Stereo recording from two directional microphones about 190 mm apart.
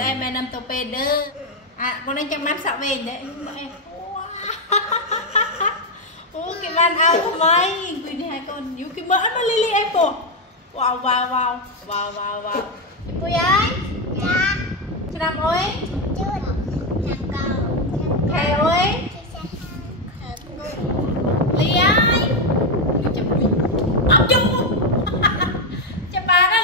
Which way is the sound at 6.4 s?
40° left (ahead or behind).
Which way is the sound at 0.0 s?
50° left (ahead or behind).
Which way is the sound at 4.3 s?
35° left (ahead or behind).